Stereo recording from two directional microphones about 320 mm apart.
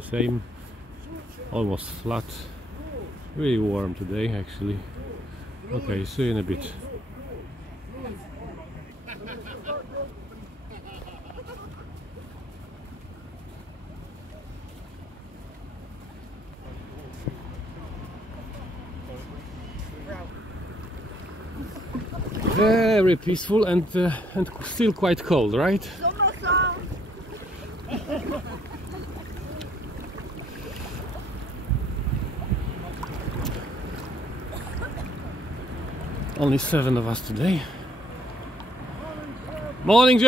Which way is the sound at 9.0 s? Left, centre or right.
Right.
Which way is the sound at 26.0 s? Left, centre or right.
Right.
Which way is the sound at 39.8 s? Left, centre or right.
Centre.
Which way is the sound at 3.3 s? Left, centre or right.
Centre.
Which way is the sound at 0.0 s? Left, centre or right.
Centre.